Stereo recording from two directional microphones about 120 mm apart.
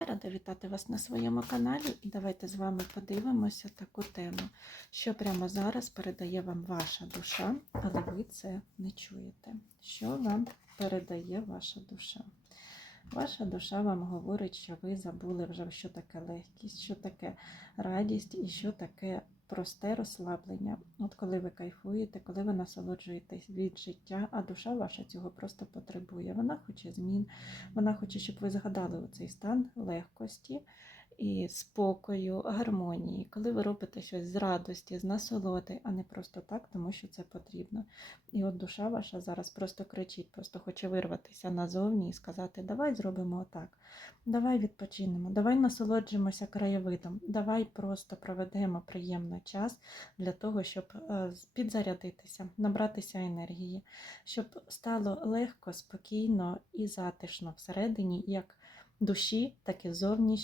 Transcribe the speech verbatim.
Рада вітати вас на своєму каналі, і давайте з вами подивимося таку тему, що прямо зараз передає вам ваша душа, але ви це не чуєте. Що вам передає ваша душа? Ваша душа вам говорить, що ви забули вже, що таке легкість, що таке радість і що таке просте розслаблення. От коли ви кайфуєте, коли ви насолоджуєтесь від життя, а душа ваша цього просто потребує. Вона хоче змін, вона хоче, щоб ви згадали оцей стан легкості і спокою, гармонії, коли ви робите щось з радості, з насолоди, а не просто так, тому що це потрібно. І от душа ваша зараз просто кричить, просто хоче вирватися назовні і сказати: давай зробимо отак, давай відпочинемо, давай насолоджимося краєвидом, давай просто проведемо приємний час для того, щоб підзарядитися, набратися енергії, щоб стало легко, спокійно і затишно всередині, як душі, так і зовнішньо.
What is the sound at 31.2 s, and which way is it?
Speech, 20° left (ahead or behind).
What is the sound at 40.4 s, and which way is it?
Speech, 30° left (ahead or behind).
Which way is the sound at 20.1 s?
30° left (ahead or behind).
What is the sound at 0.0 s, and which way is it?
Speech, 15° left (ahead or behind).